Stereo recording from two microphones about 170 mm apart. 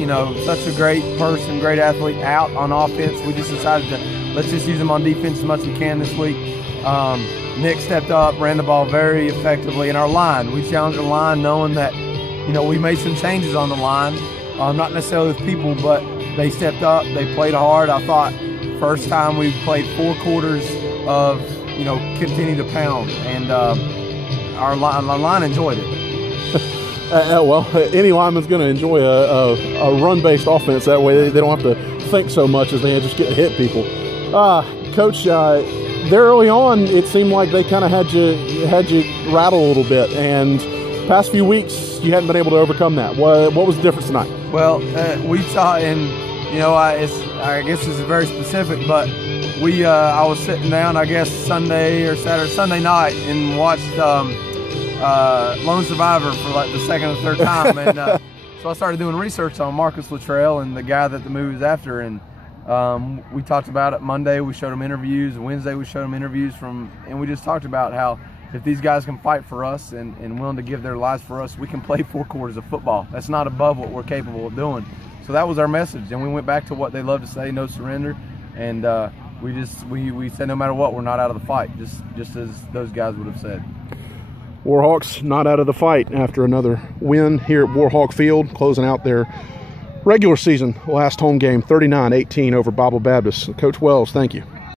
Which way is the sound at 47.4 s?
10° right (ahead or behind).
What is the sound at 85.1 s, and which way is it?
Speech, 5° right (ahead or behind).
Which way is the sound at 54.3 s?
55° right (ahead or behind).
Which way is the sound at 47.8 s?
55° right (ahead or behind).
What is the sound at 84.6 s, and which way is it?
Speech, 15° right (ahead or behind).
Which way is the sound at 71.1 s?
5° right (ahead or behind).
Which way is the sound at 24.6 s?
5° right (ahead or behind).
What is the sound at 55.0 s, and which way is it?
Speech, 5° right (ahead or behind).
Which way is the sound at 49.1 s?
60° right (ahead or behind).